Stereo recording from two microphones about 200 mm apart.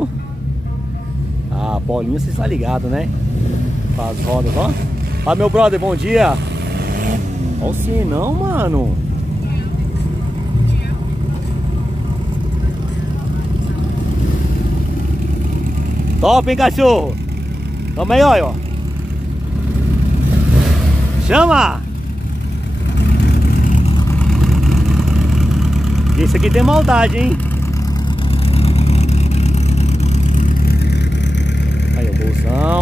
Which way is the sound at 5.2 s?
5° right (ahead or behind).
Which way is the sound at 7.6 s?
15° right (ahead or behind).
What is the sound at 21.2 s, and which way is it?
Speech, 5° right (ahead or behind).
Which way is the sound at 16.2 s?
Centre (ahead or behind).